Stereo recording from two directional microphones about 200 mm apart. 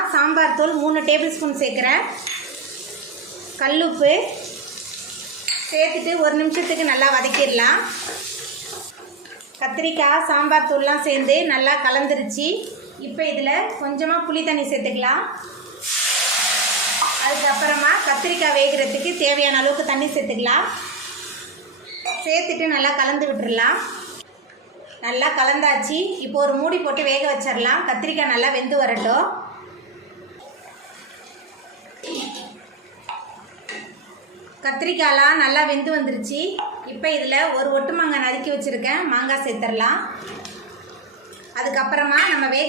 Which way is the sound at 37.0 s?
50° right (ahead or behind).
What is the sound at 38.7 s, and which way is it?
A woman's voice, 45° right (ahead or behind).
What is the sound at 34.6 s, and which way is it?
A woman's voice, 50° right (ahead or behind).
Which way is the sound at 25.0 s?
35° right (ahead or behind).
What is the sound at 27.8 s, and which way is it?
A woman's voice, 40° right (ahead or behind).